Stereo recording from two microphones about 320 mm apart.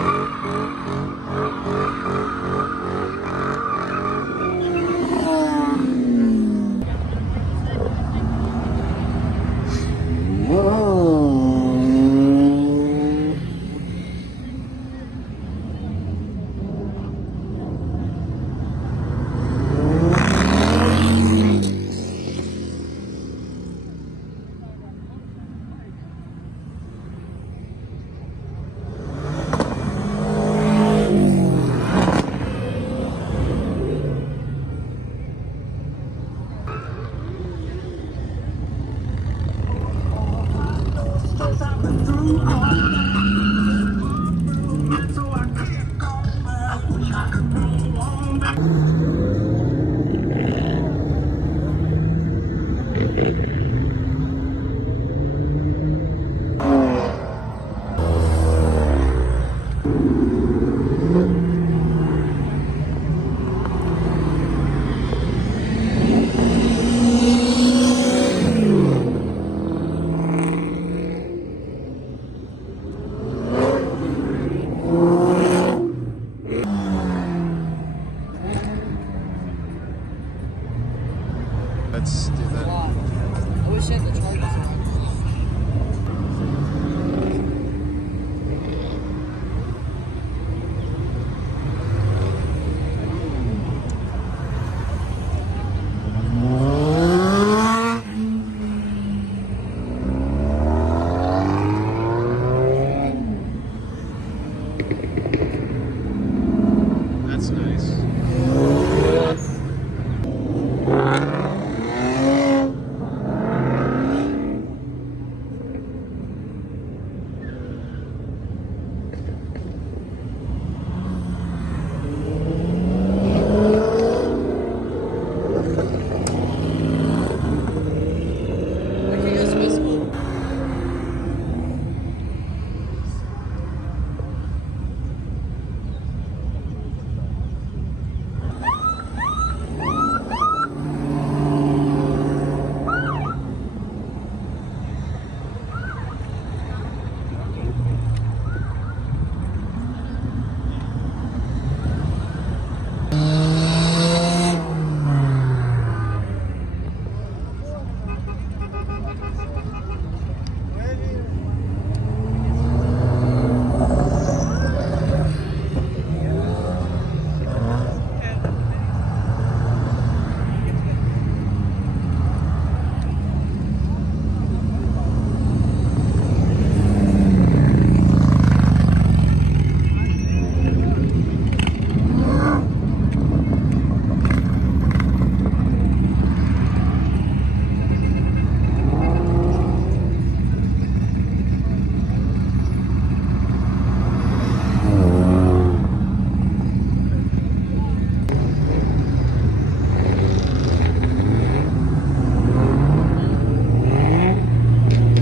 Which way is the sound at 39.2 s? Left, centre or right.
Left.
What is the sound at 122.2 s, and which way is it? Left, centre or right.
Vehicle, left.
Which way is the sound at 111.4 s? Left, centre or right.
Left.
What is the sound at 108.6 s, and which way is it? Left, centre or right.
Vehicle, centre.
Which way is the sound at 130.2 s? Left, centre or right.
Centre.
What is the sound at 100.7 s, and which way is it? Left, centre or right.
Vehicle, centre.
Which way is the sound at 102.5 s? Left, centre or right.
Right.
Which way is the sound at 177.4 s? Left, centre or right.
Left.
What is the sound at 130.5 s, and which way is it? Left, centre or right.
Vehicle, centre.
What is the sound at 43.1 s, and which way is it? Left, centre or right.
Vehicle, left.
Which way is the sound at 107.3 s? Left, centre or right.
Centre.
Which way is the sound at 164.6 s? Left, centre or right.
Centre.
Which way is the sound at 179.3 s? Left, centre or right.
Right.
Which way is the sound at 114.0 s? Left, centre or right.
Centre.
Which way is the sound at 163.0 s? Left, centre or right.
Centre.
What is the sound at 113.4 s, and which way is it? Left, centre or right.
Vehicle, centre.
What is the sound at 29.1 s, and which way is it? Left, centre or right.
Vehicle, centre.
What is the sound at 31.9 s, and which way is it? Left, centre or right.
Vehicle, centre.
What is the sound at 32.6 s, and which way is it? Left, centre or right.
Vehicle, left.